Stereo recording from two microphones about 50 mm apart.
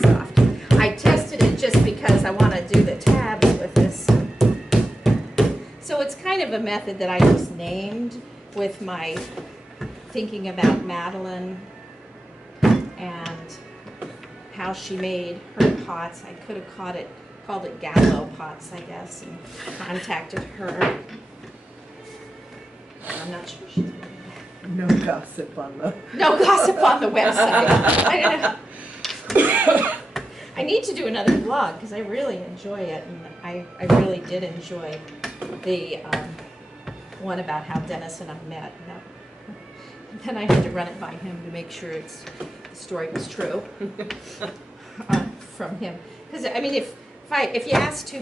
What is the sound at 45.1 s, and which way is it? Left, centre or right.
A woman's voice, centre.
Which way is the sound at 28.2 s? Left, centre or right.
Centre.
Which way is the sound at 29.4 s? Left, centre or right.
Right.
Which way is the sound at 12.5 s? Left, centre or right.
Centre.